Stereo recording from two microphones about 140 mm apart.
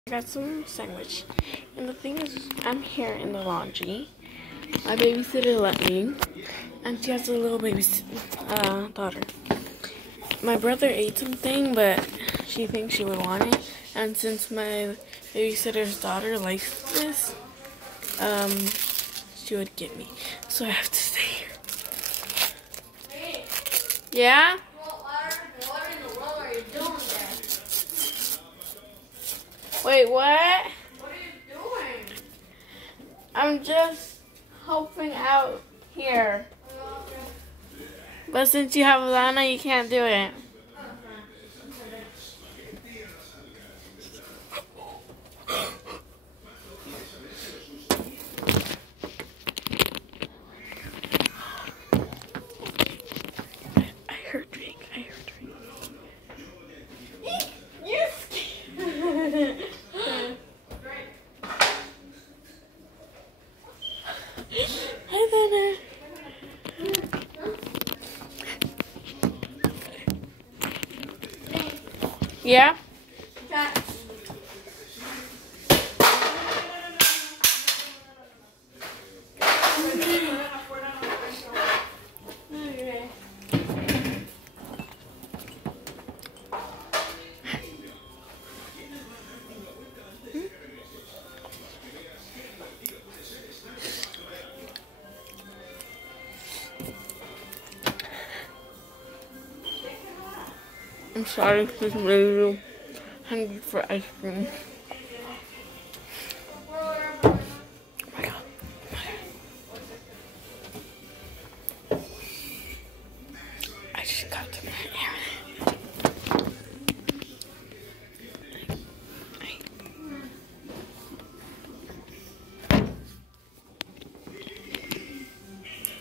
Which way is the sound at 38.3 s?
Centre (ahead or behind).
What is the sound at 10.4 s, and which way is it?
Speech, 15° left (ahead or behind).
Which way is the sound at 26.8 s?
25° right (ahead or behind).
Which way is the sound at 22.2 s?
15° right (ahead or behind).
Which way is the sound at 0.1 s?
5° left (ahead or behind).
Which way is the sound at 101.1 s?
Centre (ahead or behind).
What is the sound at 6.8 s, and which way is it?
A woman's voice, 10° right (ahead or behind).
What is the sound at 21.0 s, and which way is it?
Whispering, 5° right (ahead or behind).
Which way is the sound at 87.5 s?
5° right (ahead or behind).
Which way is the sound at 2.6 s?
15° left (ahead or behind).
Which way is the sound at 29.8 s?
15° right (ahead or behind).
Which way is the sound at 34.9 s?
20° right (ahead or behind).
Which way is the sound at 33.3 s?
10° right (ahead or behind).